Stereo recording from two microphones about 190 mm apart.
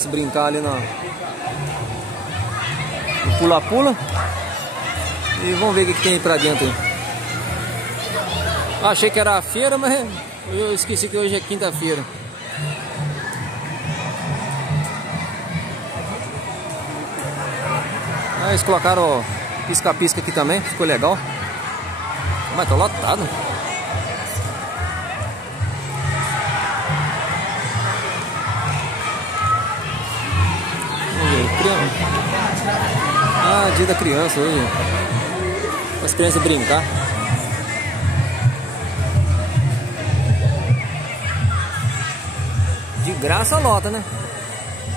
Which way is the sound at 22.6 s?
25° right (ahead or behind).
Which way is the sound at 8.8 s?
20° right (ahead or behind).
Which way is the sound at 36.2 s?
25° right (ahead or behind).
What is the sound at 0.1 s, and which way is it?
Speech, 15° right (ahead or behind).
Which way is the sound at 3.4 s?
15° right (ahead or behind).